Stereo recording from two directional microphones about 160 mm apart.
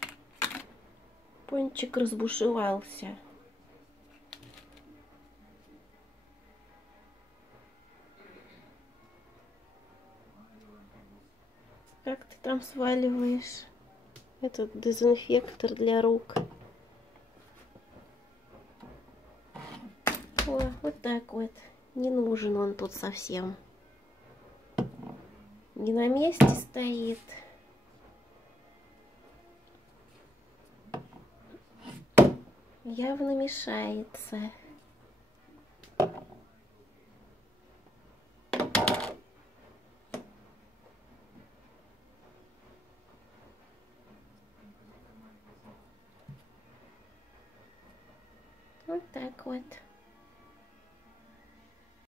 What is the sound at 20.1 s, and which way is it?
Speech, 15° left (ahead or behind).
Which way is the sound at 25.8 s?
15° left (ahead or behind).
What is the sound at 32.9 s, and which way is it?
Speech, 15° left (ahead or behind).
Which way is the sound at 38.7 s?
10° left (ahead or behind).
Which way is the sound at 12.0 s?
15° left (ahead or behind).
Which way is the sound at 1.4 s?
10° left (ahead or behind).